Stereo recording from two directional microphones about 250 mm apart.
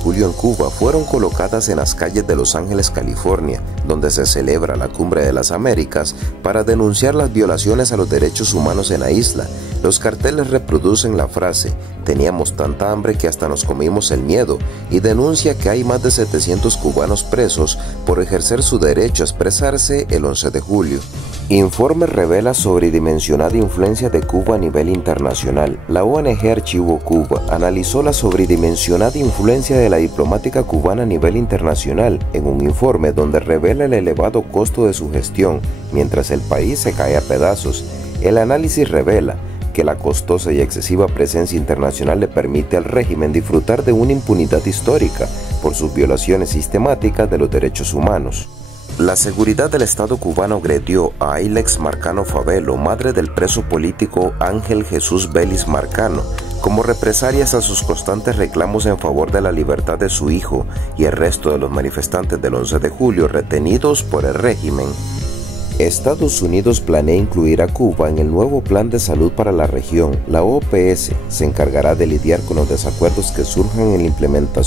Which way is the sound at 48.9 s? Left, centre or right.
Centre.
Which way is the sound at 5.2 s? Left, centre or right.
Centre.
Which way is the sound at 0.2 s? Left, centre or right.
Centre.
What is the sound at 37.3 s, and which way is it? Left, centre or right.
Speech, centre.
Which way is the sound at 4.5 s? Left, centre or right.
Centre.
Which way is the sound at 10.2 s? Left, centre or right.
Centre.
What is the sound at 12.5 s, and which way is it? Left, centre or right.
Speech, centre.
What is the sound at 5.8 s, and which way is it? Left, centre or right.
Speech, centre.